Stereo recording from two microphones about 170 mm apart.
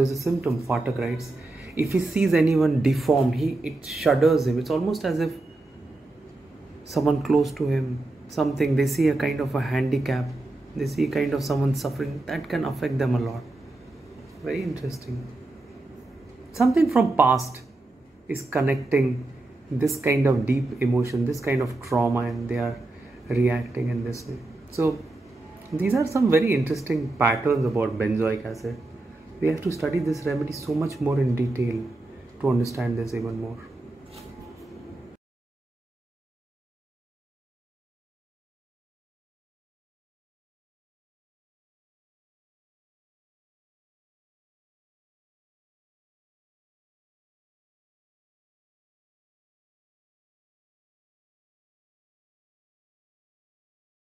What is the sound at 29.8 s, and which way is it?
Speech, centre (ahead or behind).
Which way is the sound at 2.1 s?
5° right (ahead or behind).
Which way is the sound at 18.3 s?
10° right (ahead or behind).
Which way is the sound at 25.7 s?
10° right (ahead or behind).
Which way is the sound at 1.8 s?
15° right (ahead or behind).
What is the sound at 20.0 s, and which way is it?
Speech, 15° right (ahead or behind).